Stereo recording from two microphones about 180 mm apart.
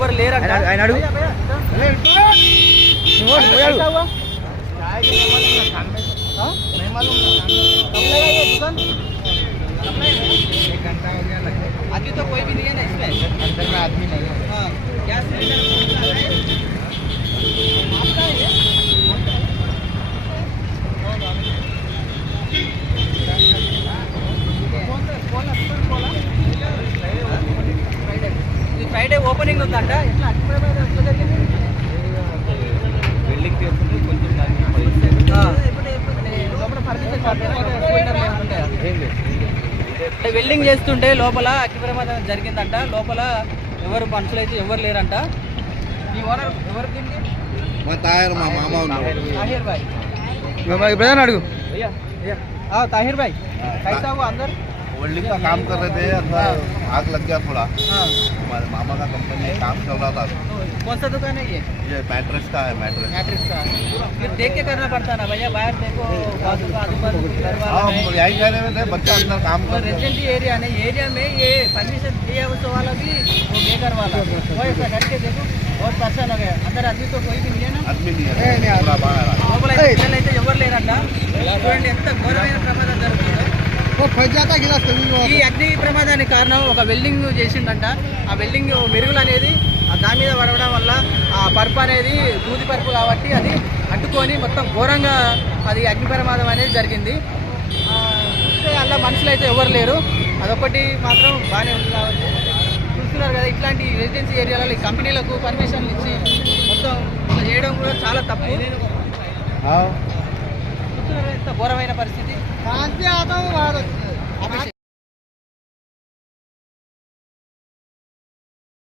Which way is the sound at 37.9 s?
30° left (ahead or behind).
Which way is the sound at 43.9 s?
15° left (ahead or behind).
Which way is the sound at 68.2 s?
25° right (ahead or behind).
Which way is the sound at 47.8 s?
60° right (ahead or behind).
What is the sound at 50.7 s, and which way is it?
Speech, 10° right (ahead or behind).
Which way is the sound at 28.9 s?
Centre (ahead or behind).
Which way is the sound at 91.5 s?
20° right (ahead or behind).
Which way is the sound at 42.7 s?
Centre (ahead or behind).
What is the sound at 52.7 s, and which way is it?
Speech, 15° left (ahead or behind).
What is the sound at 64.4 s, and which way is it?
Speech, 5° right (ahead or behind).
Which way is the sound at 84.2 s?
55° right (ahead or behind).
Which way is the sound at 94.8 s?
15° right (ahead or behind).